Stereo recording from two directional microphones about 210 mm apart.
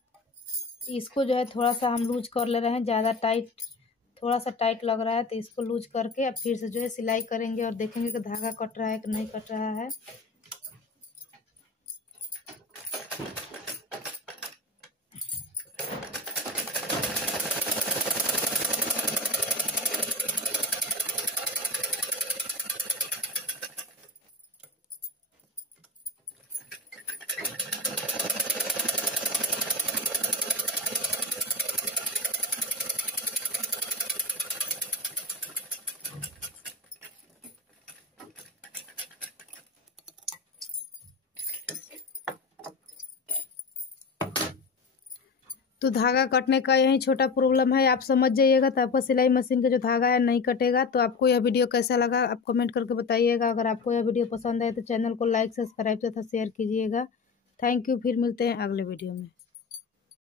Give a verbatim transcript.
इसको जो है थोड़ा सा हम लूज कर ले रहे हैं, ज़्यादा टाइट थोड़ा सा टाइट लग रहा है तो इसको लूज करके अब फिर से जो है सिलाई करेंगे और देखेंगे कि धागा कट रहा है कि नहीं कट रहा है। तो धागा कटने का यही छोटा प्रॉब्लम है, आप समझ जाइएगा तो आपका सिलाई मशीन का जो धागा है नहीं कटेगा। तो आपको यह वीडियो कैसा लगा आप कमेंट करके बताइएगा। अगर आपको यह वीडियो पसंद आए तो चैनल को लाइक सब्सक्राइब तथा शेयर कीजिएगा। थैंक यू, फिर मिलते हैं अगले वीडियो में।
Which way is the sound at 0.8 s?
25° left (ahead or behind).